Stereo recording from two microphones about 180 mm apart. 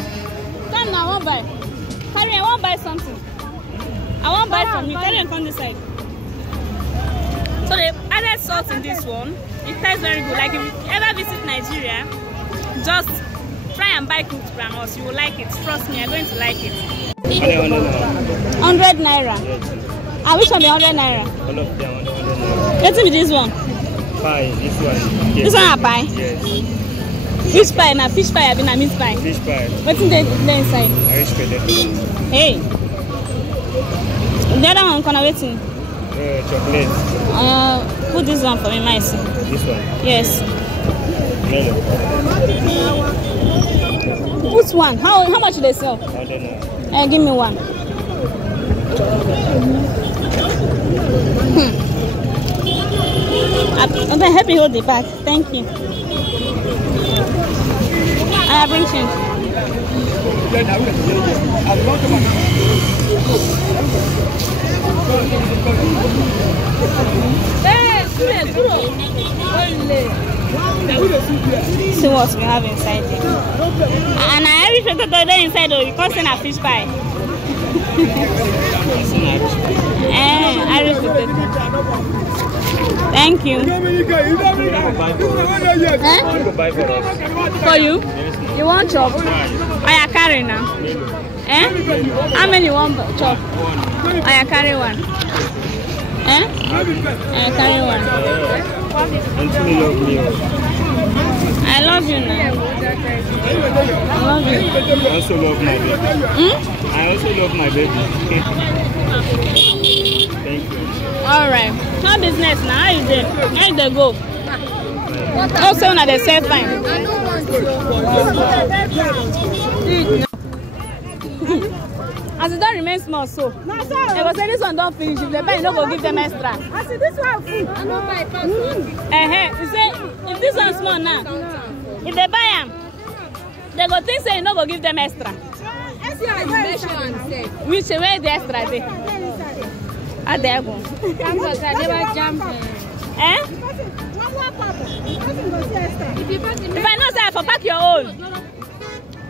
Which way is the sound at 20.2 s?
15° left (ahead or behind).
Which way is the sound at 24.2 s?
60° left (ahead or behind).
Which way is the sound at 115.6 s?
5° left (ahead or behind).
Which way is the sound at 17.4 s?
55° left (ahead or behind).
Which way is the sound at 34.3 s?
15° left (ahead or behind).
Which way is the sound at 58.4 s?
10° left (ahead or behind).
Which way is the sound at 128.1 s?
75° left (ahead or behind).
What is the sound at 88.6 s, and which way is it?
Speech, 15° left (ahead or behind).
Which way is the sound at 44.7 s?
20° left (ahead or behind).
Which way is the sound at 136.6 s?
60° left (ahead or behind).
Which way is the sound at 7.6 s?
10° left (ahead or behind).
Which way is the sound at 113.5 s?
35° left (ahead or behind).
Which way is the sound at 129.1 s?
35° left (ahead or behind).